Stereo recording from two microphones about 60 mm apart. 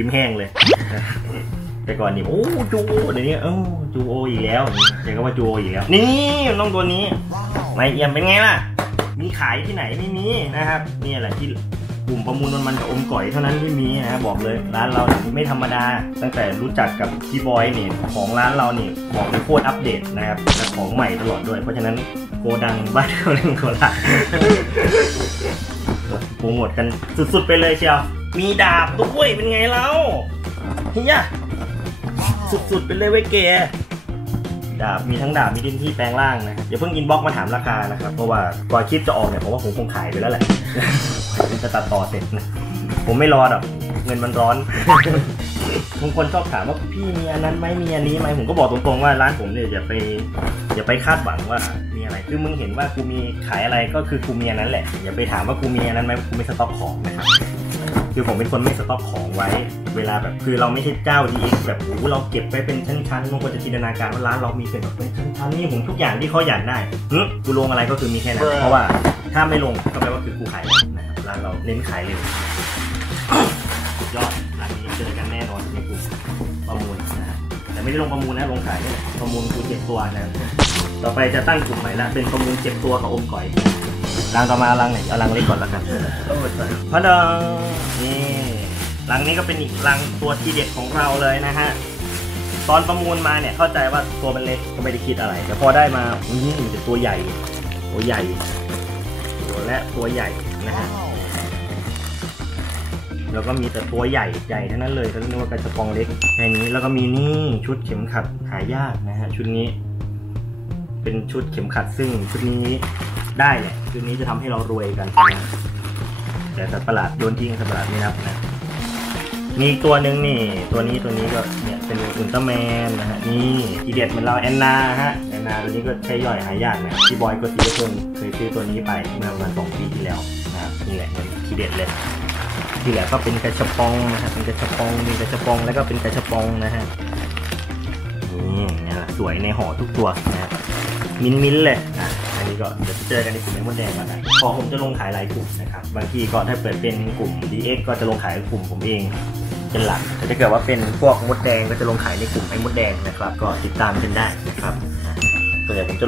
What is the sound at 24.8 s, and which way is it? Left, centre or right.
Music, centre.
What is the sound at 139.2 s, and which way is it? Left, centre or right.
Speech, right.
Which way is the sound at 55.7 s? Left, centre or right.
Left.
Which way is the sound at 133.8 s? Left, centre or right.
Centre.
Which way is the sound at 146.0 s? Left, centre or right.
Centre.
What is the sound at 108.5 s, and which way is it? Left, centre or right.
Speech, centre.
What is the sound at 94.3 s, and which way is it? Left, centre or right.
Speech, right.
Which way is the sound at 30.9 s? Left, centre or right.
Right.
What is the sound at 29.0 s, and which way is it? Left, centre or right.
Speech, centre.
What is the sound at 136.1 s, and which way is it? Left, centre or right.
Speech, centre.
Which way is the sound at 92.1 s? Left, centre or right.
Centre.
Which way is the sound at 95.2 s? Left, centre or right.
Centre.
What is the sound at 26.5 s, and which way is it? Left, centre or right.
Speech, right.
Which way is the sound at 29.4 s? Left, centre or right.
Left.